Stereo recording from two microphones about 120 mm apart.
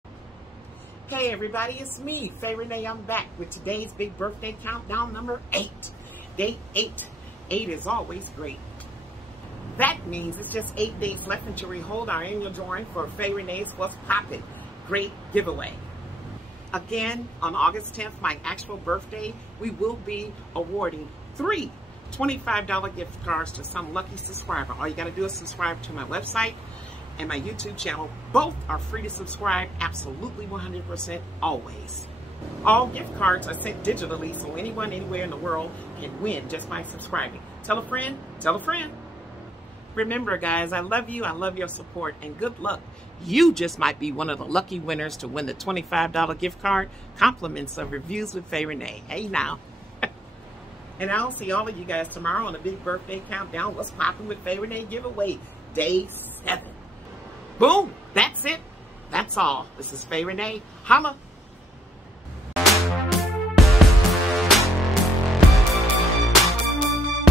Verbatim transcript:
Hey everybody, it's me, Faye Renee. I'm back with today's big birthday countdown number eight. Day eight. Eight is always great. That means it's just eight days left until we hold our annual drawing for Faye Renee's What's Poppin' Great Giveaway. Again, on August tenth, my actual birthday, we will be awarding three twenty-five dollar gift cards to some lucky subscriber. All you got to do is subscribe to my website and my YouTube channel. Both are free to subscribe, absolutely one hundred percent always. All gift cards are sent digitally, so anyone anywhere in the world can win just by subscribing. Tell a friend, tell a friend. Remember guys, I love you, I love your support, and good luck. You just might be one of the lucky winners to win the twenty-five dollar gift card, compliments of Reviews with Faye Renee. Hey now. And I'll see all of you guys tomorrow on the big birthday countdown, What's Poppin' with Faye Renee giveaway, day seven. Boom, that's it. That's all. This is Faye Renee. Holla.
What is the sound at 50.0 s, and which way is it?
Tick, 10° left (ahead or behind).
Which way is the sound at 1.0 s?
20° left (ahead or behind).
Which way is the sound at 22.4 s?
10° left (ahead or behind).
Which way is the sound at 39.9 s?
10° left (ahead or behind).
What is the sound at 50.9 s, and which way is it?
A man's voice, 10° left (ahead or behind).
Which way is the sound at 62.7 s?
Centre (ahead or behind).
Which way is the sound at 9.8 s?
15° left (ahead or behind).